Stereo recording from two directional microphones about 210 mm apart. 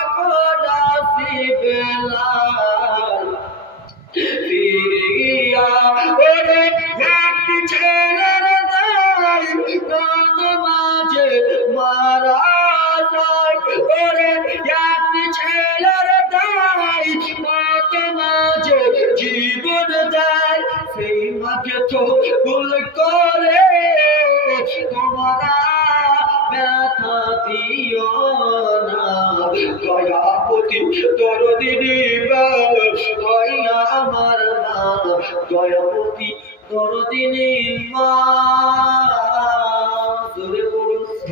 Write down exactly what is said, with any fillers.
জীবন দেয় সেই মাকে তো ভুল করে তোমরা ব্যথা দিও না দয়াপতি দরদিনী হয় আমার মা দয়াপতি দরদিনী মা।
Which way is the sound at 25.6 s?
45° left (ahead or behind).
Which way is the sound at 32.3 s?
45° left (ahead or behind).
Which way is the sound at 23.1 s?
50° left (ahead or behind).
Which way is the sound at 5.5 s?
50° left (ahead or behind).